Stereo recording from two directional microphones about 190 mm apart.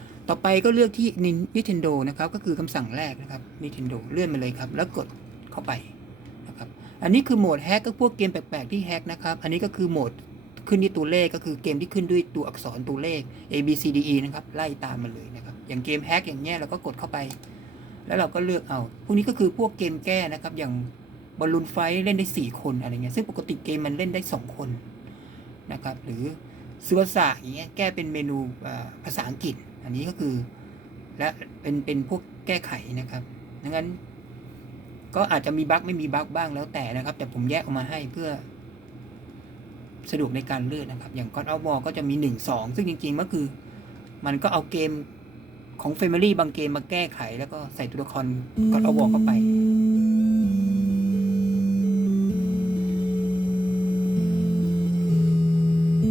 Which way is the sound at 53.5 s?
25° left (ahead or behind).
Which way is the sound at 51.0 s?
30° left (ahead or behind).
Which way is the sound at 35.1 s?
40° right (ahead or behind).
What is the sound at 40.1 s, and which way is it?
Speech, 40° right (ahead or behind).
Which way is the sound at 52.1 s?
25° left (ahead or behind).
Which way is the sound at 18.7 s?
40° right (ahead or behind).